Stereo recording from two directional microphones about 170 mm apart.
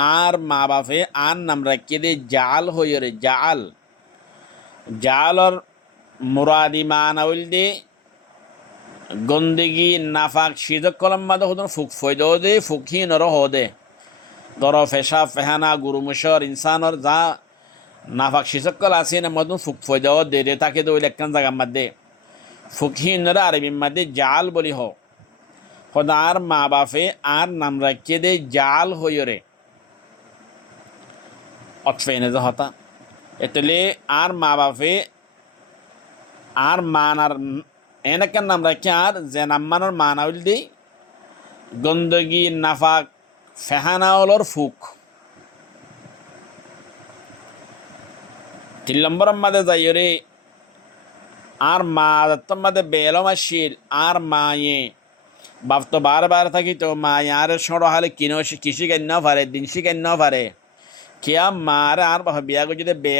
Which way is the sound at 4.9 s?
25° left (ahead or behind).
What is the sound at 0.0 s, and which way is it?
Speech, 30° left (ahead or behind).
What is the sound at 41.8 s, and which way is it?
A man's voice, 20° left (ahead or behind).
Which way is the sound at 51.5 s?
30° left (ahead or behind).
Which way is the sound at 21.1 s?
25° left (ahead or behind).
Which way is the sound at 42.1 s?
20° left (ahead or behind).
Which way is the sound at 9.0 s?
20° left (ahead or behind).